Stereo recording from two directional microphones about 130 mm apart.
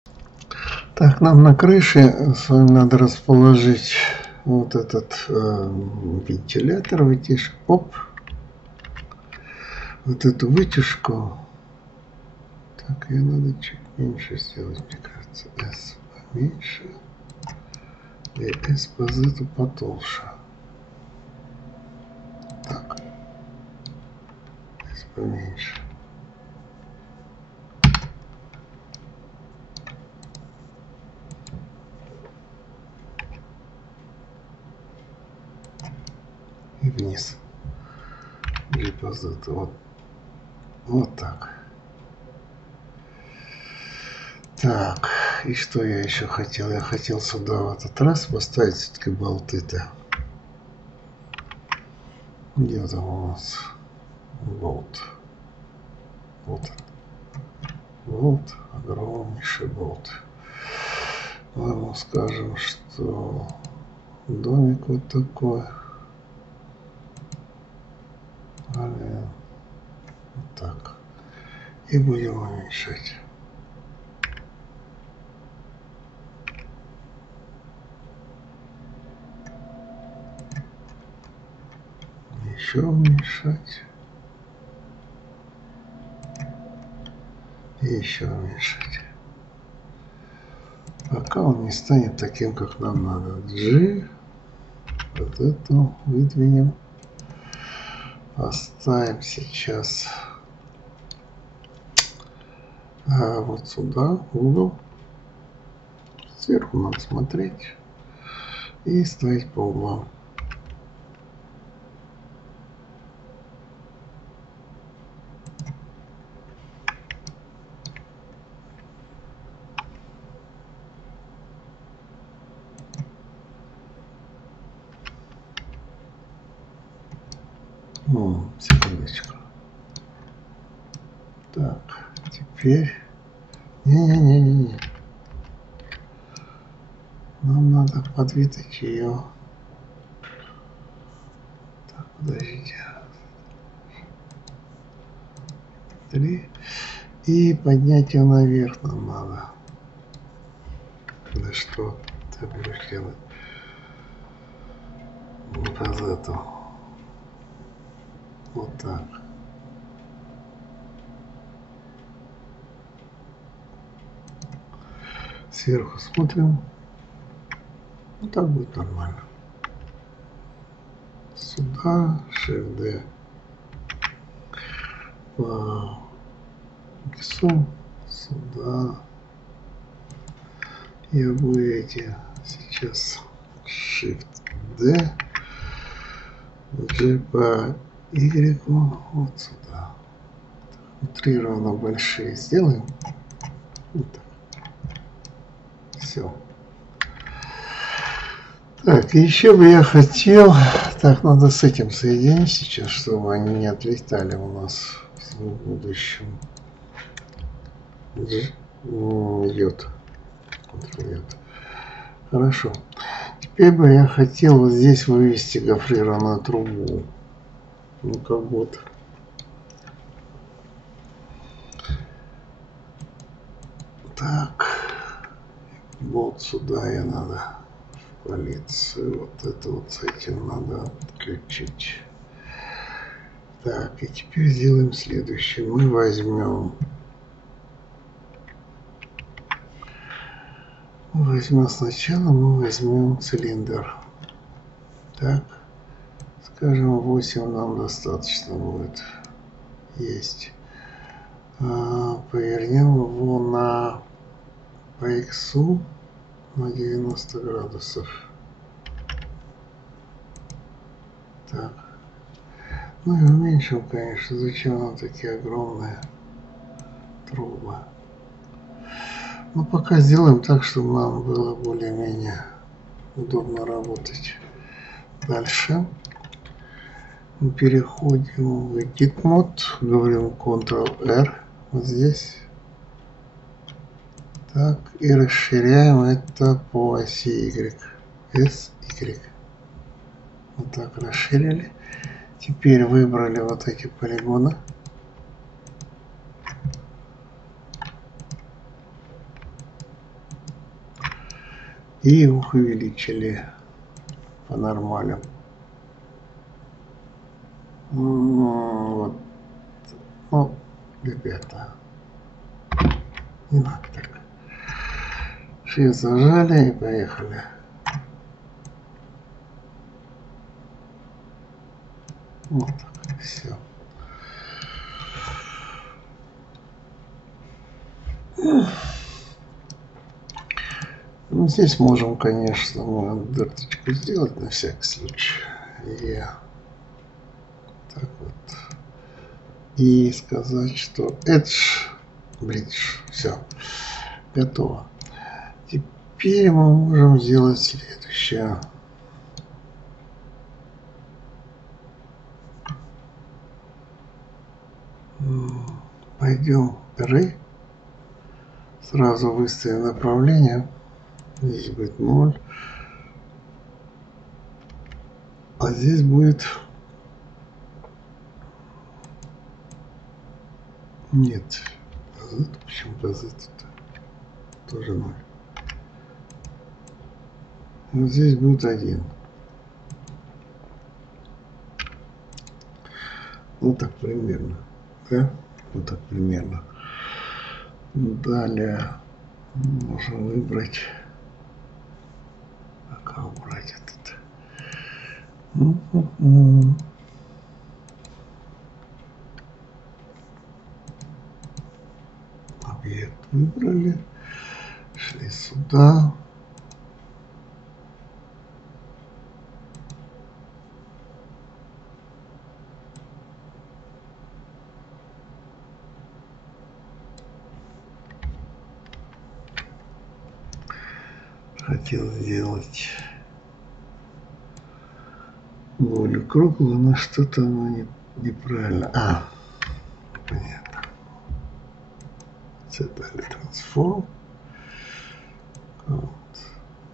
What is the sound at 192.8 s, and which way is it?
Tick-tock, 25° left (ahead or behind).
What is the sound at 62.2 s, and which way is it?
Speech, centre (ahead or behind).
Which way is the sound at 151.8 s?
5° left (ahead or behind).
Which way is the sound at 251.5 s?
Centre (ahead or behind).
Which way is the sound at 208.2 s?
5° left (ahead or behind).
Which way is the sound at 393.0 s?
5° left (ahead or behind).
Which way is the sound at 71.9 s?
Centre (ahead or behind).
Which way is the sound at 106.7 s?
5° left (ahead or behind).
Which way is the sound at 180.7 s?
5° left (ahead or behind).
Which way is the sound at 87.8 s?
Centre (ahead or behind).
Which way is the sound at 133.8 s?
Centre (ahead or behind).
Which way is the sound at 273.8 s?
20° left (ahead or behind).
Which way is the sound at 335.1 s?
5° left (ahead or behind).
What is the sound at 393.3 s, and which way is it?
Whispering, 25° left (ahead or behind).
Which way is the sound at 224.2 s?
5° left (ahead or behind).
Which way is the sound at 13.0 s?
Centre (ahead or behind).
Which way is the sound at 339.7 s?
Centre (ahead or behind).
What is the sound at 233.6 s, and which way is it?
Speech, centre (ahead or behind).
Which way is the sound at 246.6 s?
Centre (ahead or behind).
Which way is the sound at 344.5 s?
5° left (ahead or behind).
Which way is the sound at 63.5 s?
25° left (ahead or behind).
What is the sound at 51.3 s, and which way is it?
Computer keyboard, 10° right (ahead or behind).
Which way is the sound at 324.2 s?
5° left (ahead or behind).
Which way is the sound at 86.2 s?
25° left (ahead or behind).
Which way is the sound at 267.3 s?
Centre (ahead or behind).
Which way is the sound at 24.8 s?
Centre (ahead or behind).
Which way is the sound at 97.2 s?
25° left (ahead or behind).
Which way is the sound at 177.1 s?
Centre (ahead or behind).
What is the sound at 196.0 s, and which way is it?
Speech, 5° left (ahead or behind).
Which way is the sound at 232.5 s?
5° left (ahead or behind).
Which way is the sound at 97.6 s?
5° left (ahead or behind).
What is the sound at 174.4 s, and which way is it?
Frog, 5° left (ahead or behind).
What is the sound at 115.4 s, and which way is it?
Clicking, 25° left (ahead or behind).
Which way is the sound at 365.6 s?
5° left (ahead or behind).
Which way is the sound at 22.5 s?
25° left (ahead or behind).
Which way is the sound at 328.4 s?
5° left (ahead or behind).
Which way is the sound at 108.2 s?
5° left (ahead or behind).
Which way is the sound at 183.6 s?
Centre (ahead or behind).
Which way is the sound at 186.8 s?
Centre (ahead or behind).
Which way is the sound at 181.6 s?
Centre (ahead or behind).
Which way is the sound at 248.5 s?
25° left (ahead or behind).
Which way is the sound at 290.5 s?
5° left (ahead or behind).